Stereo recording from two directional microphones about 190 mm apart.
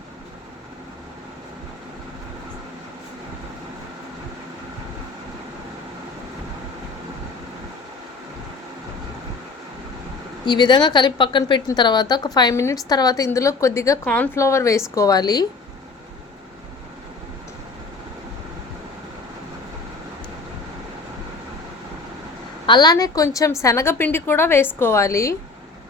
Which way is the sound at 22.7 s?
20° left (ahead or behind).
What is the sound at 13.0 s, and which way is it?
A woman's voice, 20° left (ahead or behind).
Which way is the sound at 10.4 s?
25° left (ahead or behind).